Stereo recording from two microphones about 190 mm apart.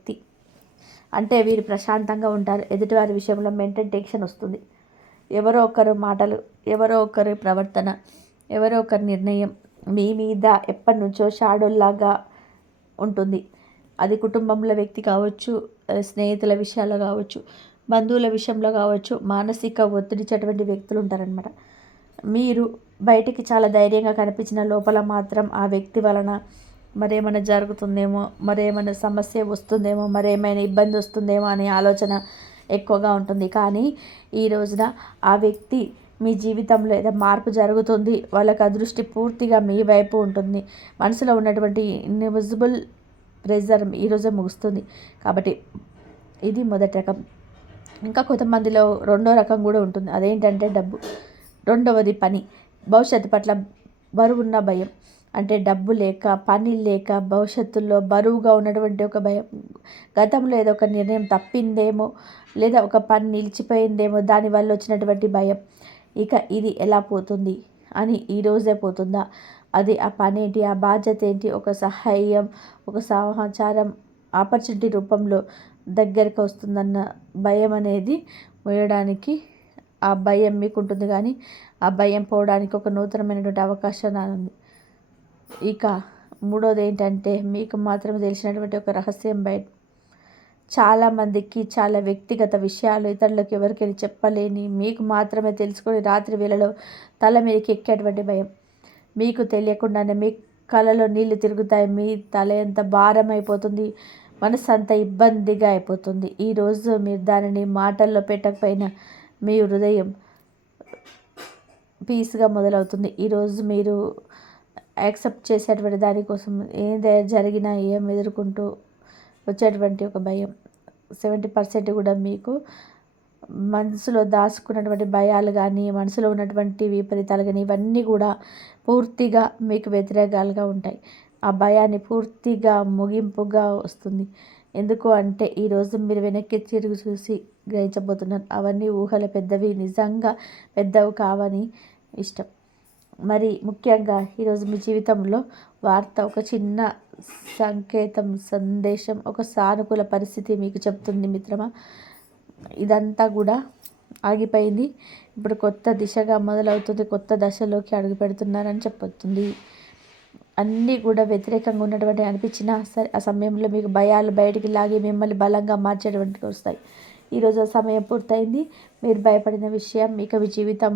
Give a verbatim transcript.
వ్యక్తి. అంటే వీరు ప్రశాంతంగా ఉంటారు. ఎదుటివారి విషయంలో మెంటల్ టెన్షన్ వస్తుంది. ఎవరో ఒకరు మాటలు, ఎవరో ఒకరి ప్రవర్తన, ఎవరో ఒకరి నిర్ణయం మీ మీద ఎప్పటి నుంచో షాడోల్లాగా ఉంటుంది. అది కుటుంబంలో వ్యక్తి కావచ్చు, స్నేహితుల విషయాల్లో కావచ్చు, బంధువుల విషయంలో కావచ్చు, మానసిక ఒత్తిడిచేటువంటి వ్యక్తులు ఉంటారనమాట. మీరు బయటికి చాలా ధైర్యంగా కనిపించిన లోపల మాత్రం ఆ వ్యక్తి వలన మరేమైనా జరుగుతుందేమో, మరేమైనా సమస్య వస్తుందేమో, మరేమైనా ఇబ్బంది వస్తుందేమో అనే ఆలోచన ఎక్కువగా ఉంటుంది. కానీ ఈ రోజున ఆ వ్యక్తి మీ జీవితంలో ఏదో మార్పు జరుగుతుంది. వాళ్ళకి అదృష్టి పూర్తిగా మీ వైపు ఉంటుంది. మనసులో ఉన్నటువంటి ఇన్విజిబుల్ ప్రెజర్ ఈరోజే ముగుస్తుంది. కాబట్టి ఇది మొదటి రకం. ఇంకా కొంతమందిలో రెండో రకం కూడా ఉంటుంది. అదేంటంటే డబ్బు. రెండవది పని. భవిష్యత్తు పట్ల బరువున్న భయం. అంటే డబ్బు లేక, పని లేక, భవిష్యత్తులో బరువుగా ఉన్నటువంటి ఒక భయం. గతంలో ఏదో ఒక నిర్ణయం తప్పిందేమో, లేదా ఒక పని నిలిచిపోయిందేమో, దానివల్ల వచ్చినటువంటి భయం. ఇక ఇది ఎలా పోతుంది అని, ఈరోజే పోతుందా, అది ఆ పని ఏంటి, ఆ బాధ్యత ఏంటి, ఒక సహాయం, ఒక సమాచారం ఆపర్చునిటీ రూపంలో దగ్గరికి వస్తుందన్న భయం అనేది పోయడానికి ఆ భయం మీకు ఉంటుంది. కానీ ఆ భయం పోవడానికి ఒక నూతనమైనటువంటి అవకాశం ఉంది. ఇక మూడోది ఏంటంటే మీకు మాత్రమే తెలిసినటువంటి ఒక రహస్యం బయట. చాలామందికి చాలా వ్యక్తిగత విషయాలు ఇతరులకు ఎవరికైనా చెప్పలేని, మీకు మాత్రమే తెలుసుకొని రాత్రి వేళలో తల మీదకి ఎక్కేటువంటి భయం. మీకు తెలియకుండానే మీ కళ్ళలో నీళ్లు తిరుగుతాయి. మీ తల ఎంత భారం అయిపోతుంది, మనసు అంత ఇబ్బందిగా అయిపోతుంది. ఈరోజు మీరు దానిని మాటల్లో పెట్టకపోయినా మీ హృదయం పీస్గా మొదలవుతుంది. ఈరోజు మీరు యాక్సెప్ట్ చేసేటువంటి దానికోసం ఏది జరిగినా ఏం ఎదుర్కొంటూ వచ్చేటువంటి ఒక భయం. సెవెంటీ పర్సెంట్ కూడా మీకు మనసులో దాచుకున్నటువంటి భయాలు కానీ, మనసులో ఉన్నటువంటి విపరీతాలు కానీ, ఇవన్నీ కూడా పూర్తిగా మీకు వ్యతిరేకాలుగా ఉంటాయి. ఆ భయాన్ని పూర్తిగా ముగింపుగా వస్తుంది. ఎందుకు అంటే ఈరోజు మీరు వెనక్కి తిరిగి చూసి గ్రహించబోతున్నారు, అవన్నీ ఊహల పెద్దవి, నిజంగా పెద్దవి కావని ఇష్టం. మరి ముఖ్యంగా ఈరోజు మీ జీవితంలో వార్త, ఒక చిన్న సంకేతం, సందేశం, ఒక సానుకూల పరిస్థితి మీకు చెప్తుంది మిత్రమా. ఇదంతా కూడా ఆగిపోయింది. ఇప్పుడు కొత్త దిశగా మొదలవుతుంది, కొత్త దశలోకి అడుగు పెడుతున్నారని చెప్పొస్తుంది. అన్నీ కూడా వ్యతిరేకంగా ఉన్నటువంటి అనిపించినా సరే, ఆ సమయంలో మీకు భయాలు బయటికి లాగి మిమ్మల్ని బలంగా మార్చేటువంటివి వస్తాయి. ఈరోజు ఆ సమయం పూర్తయింది. మీరు భయపడిన విషయం ఇక మీ జీవితం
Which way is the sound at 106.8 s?
25° right (ahead or behind).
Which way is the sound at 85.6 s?
25° right (ahead or behind).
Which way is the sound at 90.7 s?
25° right (ahead or behind).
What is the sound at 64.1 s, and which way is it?
A woman's voice, 25° right (ahead or behind).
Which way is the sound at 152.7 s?
25° right (ahead or behind).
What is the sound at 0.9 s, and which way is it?
A woman's voice, 20° right (ahead or behind).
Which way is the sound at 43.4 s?
25° right (ahead or behind).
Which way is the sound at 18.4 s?
20° right (ahead or behind).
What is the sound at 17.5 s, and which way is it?
Speech, 40° right (ahead or behind).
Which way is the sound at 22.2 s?
30° right (ahead or behind).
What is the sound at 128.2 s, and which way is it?
Speech, 25° right (ahead or behind).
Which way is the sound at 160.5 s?
25° right (ahead or behind).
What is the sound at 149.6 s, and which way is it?
A woman's voice, 25° right (ahead or behind).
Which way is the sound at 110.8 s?
25° right (ahead or behind).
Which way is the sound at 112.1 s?
25° right (ahead or behind).